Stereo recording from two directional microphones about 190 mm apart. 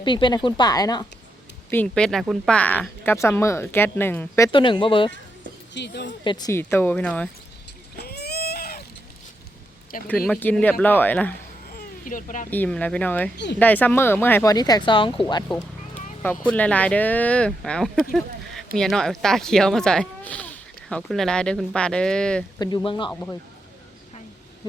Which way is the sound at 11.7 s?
45° left (ahead or behind).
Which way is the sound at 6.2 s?
20° left (ahead or behind).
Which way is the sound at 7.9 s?
55° left (ahead or behind).